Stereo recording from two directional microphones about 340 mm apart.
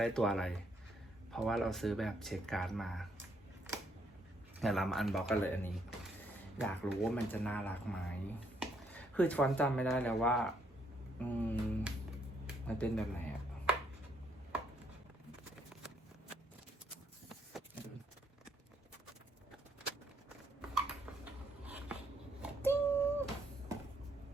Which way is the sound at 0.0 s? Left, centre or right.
Centre.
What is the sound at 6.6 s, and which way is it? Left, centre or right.
Speech, centre.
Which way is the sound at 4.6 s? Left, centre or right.
Centre.